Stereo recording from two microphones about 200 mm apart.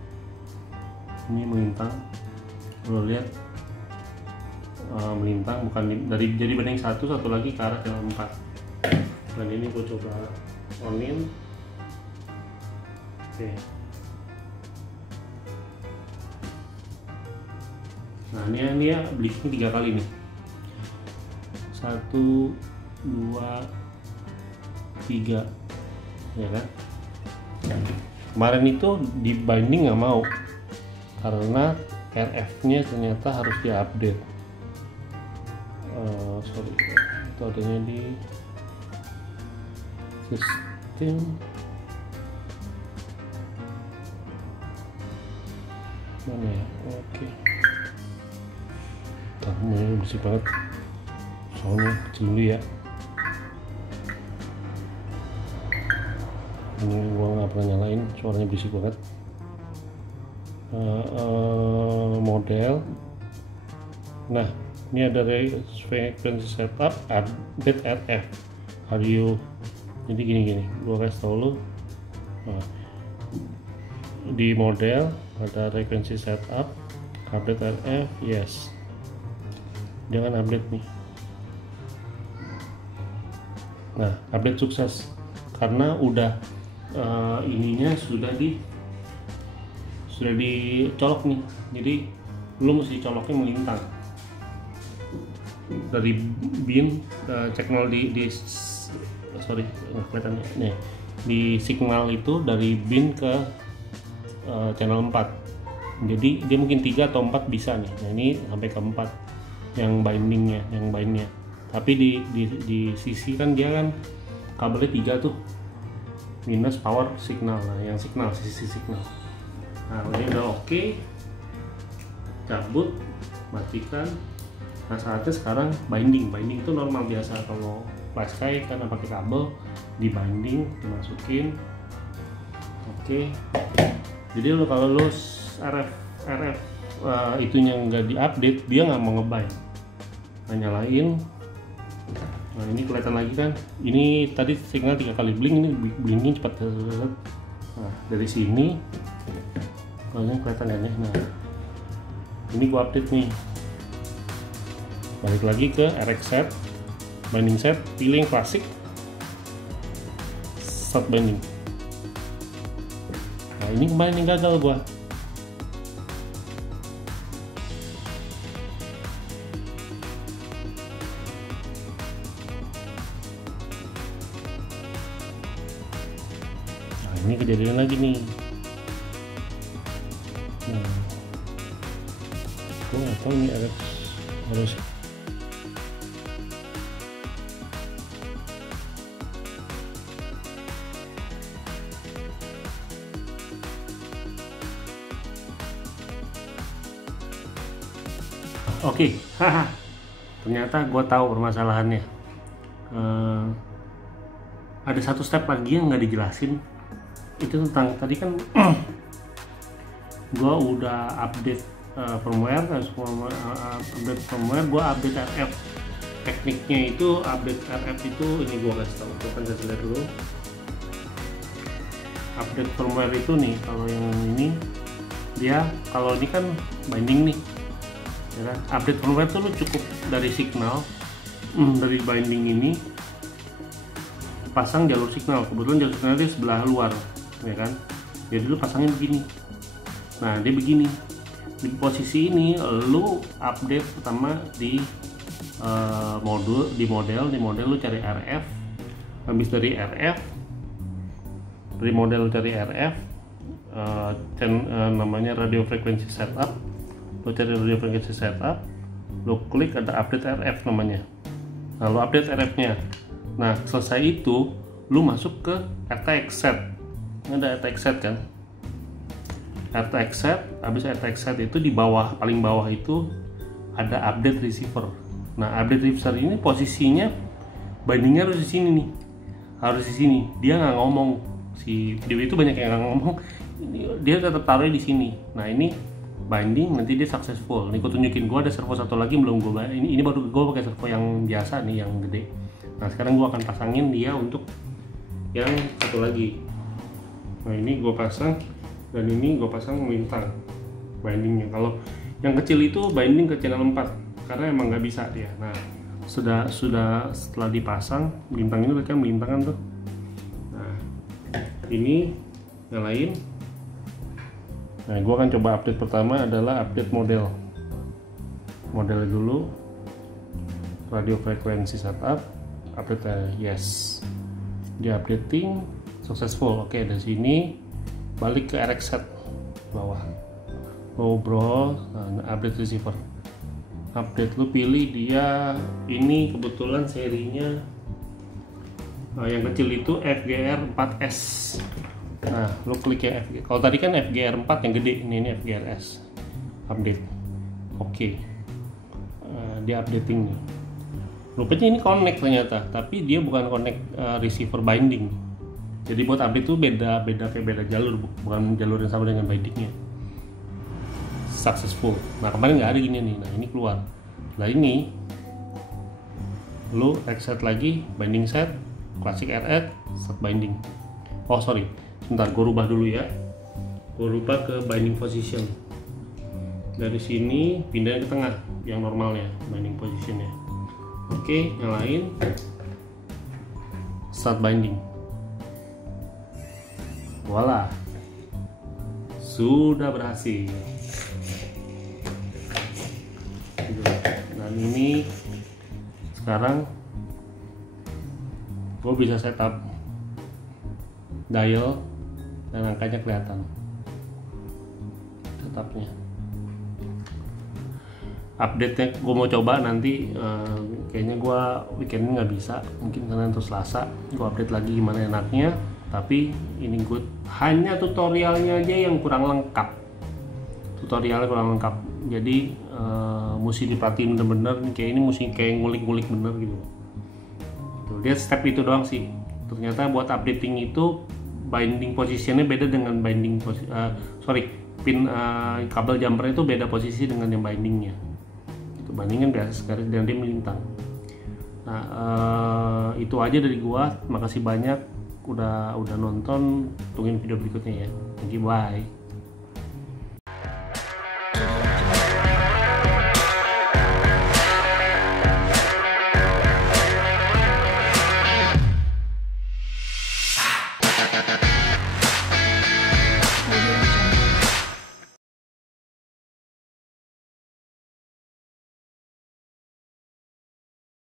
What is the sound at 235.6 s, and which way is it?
Speech, 15° right (ahead or behind).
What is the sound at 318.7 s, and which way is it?
Speech, 15° right (ahead or behind).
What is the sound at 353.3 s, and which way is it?
Speech, 25° right (ahead or behind).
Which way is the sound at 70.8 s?
35° right (ahead or behind).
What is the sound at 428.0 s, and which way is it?
Speech, 5° left (ahead or behind).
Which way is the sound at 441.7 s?
Centre (ahead or behind).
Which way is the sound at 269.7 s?
15° right (ahead or behind).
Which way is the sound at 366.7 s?
25° right (ahead or behind).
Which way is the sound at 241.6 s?
Centre (ahead or behind).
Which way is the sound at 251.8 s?
10° right (ahead or behind).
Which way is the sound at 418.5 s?
10° left (ahead or behind).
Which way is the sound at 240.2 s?
15° right (ahead or behind).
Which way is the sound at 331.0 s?
25° right (ahead or behind).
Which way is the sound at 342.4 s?
20° right (ahead or behind).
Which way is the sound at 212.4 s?
10° right (ahead or behind).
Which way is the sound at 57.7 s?
30° right (ahead or behind).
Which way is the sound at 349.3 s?
30° right (ahead or behind).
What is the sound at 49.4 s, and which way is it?
Music, 30° right (ahead or behind).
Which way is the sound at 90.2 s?
35° right (ahead or behind).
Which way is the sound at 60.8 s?
30° right (ahead or behind).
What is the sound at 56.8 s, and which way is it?
Speech, centre (ahead or behind).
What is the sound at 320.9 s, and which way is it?
Speech, 20° right (ahead or behind).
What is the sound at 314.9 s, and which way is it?
Speech, 20° right (ahead or behind).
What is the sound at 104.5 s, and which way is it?
Speech, 35° right (ahead or behind).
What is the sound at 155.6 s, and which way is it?
Speech, 35° right (ahead or behind).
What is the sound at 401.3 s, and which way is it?
Speech, 30° right (ahead or behind).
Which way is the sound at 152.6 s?
20° right (ahead or behind).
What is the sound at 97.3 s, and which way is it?
Speech, 50° right (ahead or behind).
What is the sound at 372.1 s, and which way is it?
Speech, 10° right (ahead or behind).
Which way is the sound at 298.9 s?
Centre (ahead or behind).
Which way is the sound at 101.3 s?
35° right (ahead or behind).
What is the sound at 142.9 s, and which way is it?
Speech, 25° right (ahead or behind).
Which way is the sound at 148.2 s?
20° right (ahead or behind).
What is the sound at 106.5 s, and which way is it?
Speech, 35° right (ahead or behind).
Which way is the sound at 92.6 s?
35° right (ahead or behind).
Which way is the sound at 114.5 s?
20° right (ahead or behind).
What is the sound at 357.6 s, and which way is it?
Speech, 35° right (ahead or behind).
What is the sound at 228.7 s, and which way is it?
Speech, 5° right (ahead or behind).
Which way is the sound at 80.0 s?
40° right (ahead or behind).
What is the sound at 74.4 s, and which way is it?
Speech, 35° right (ahead or behind).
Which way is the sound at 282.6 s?
10° right (ahead or behind).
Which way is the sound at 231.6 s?
15° right (ahead or behind).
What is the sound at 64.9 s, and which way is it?
Speech, 35° right (ahead or behind).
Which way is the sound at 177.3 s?
40° right (ahead or behind).